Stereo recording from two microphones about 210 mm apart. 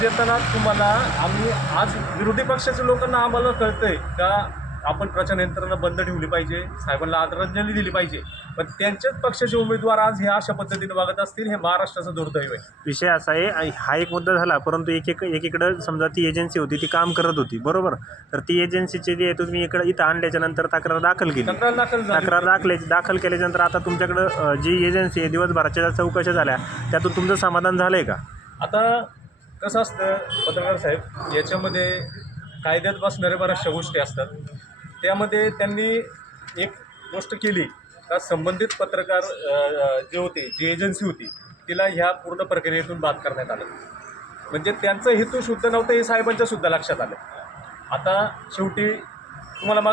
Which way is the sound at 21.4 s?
20° left (ahead or behind).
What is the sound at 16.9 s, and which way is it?
A man's voice, 5° left (ahead or behind).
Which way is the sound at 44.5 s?
20° left (ahead or behind).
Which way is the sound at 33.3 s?
25° left (ahead or behind).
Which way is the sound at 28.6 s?
25° left (ahead or behind).